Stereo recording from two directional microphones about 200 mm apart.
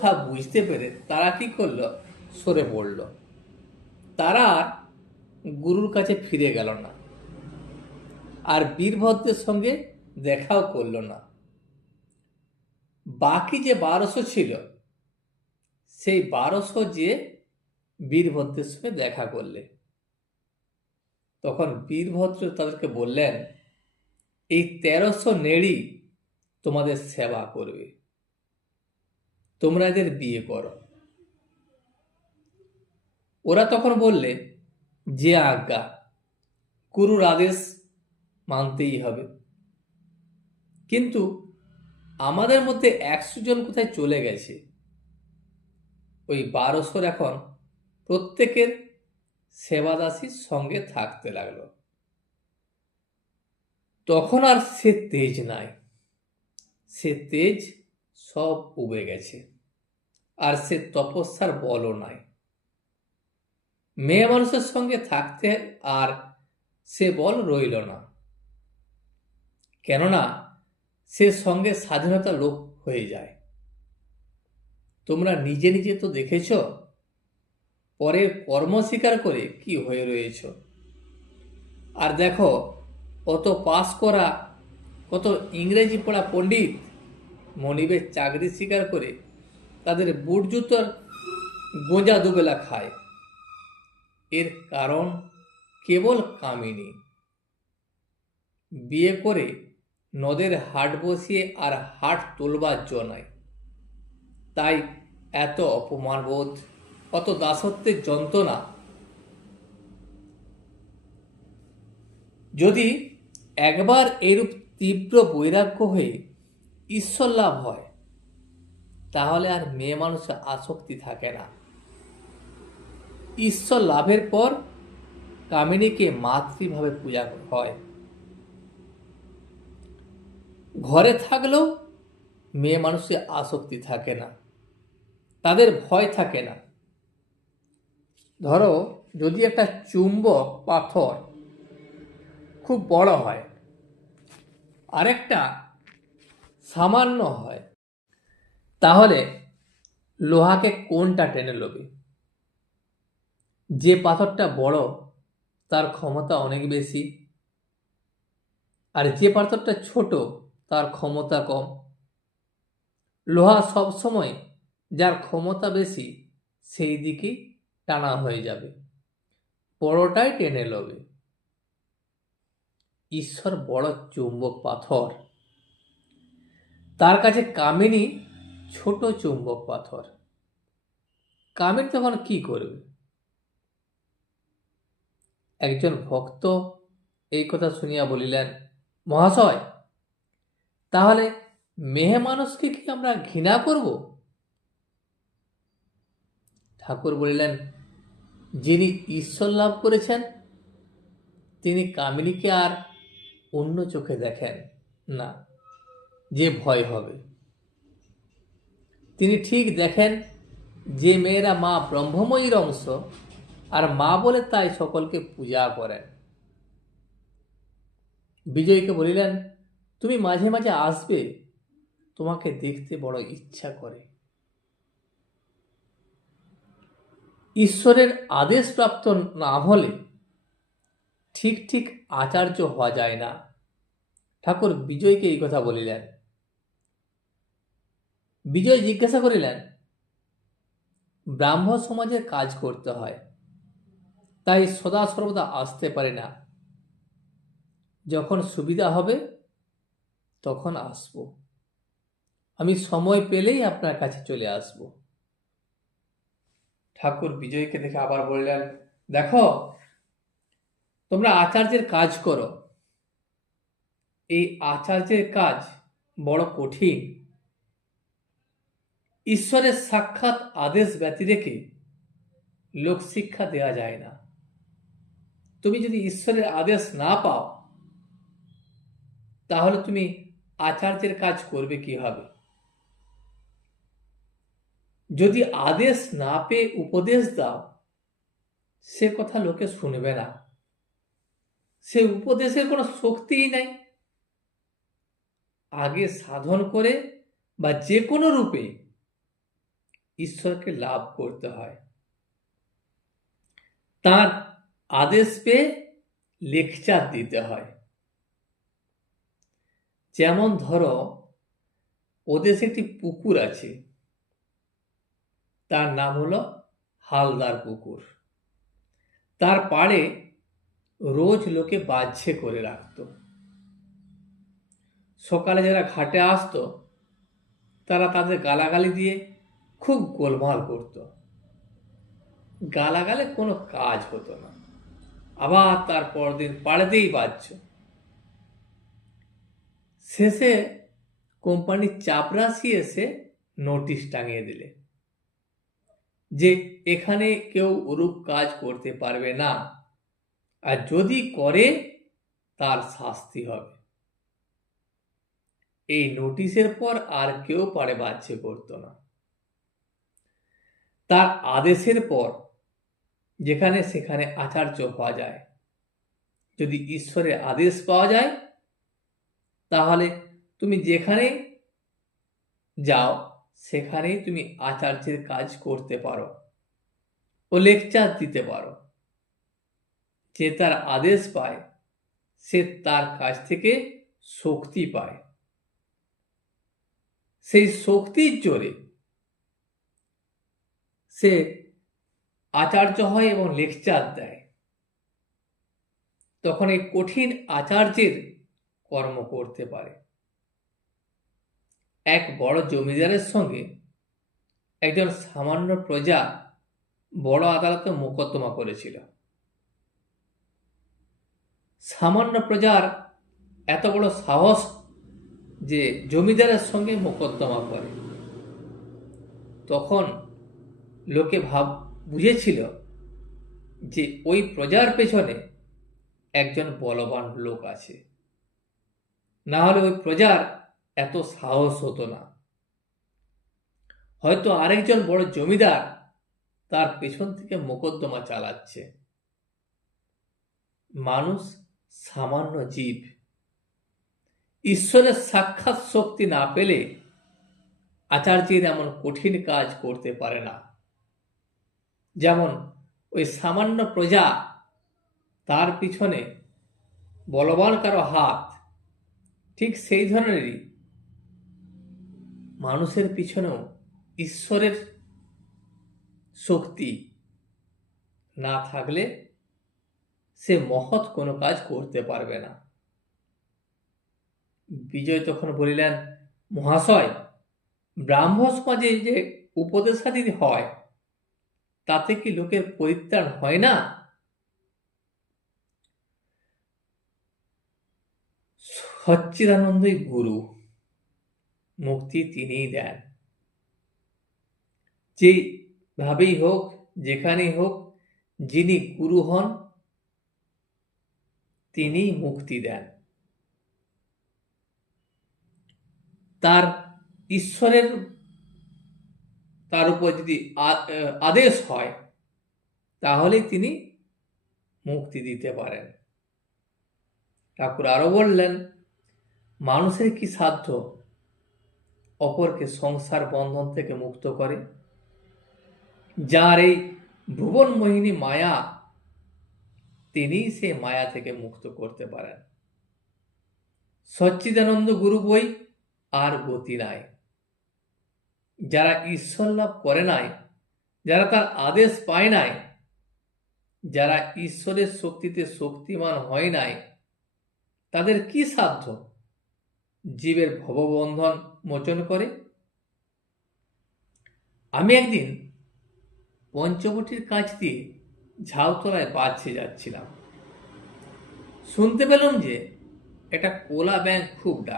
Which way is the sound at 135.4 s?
30° left (ahead or behind).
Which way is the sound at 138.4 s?
20° left (ahead or behind).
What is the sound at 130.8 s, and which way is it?
Speech, 25° left (ahead or behind).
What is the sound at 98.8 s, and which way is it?
Speech, 30° left (ahead or behind).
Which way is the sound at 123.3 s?
25° left (ahead or behind).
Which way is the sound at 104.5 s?
30° left (ahead or behind).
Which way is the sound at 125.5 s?
25° left (ahead or behind).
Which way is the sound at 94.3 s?
30° left (ahead or behind).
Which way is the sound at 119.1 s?
30° left (ahead or behind).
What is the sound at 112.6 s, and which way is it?
Speech, 35° left (ahead or behind).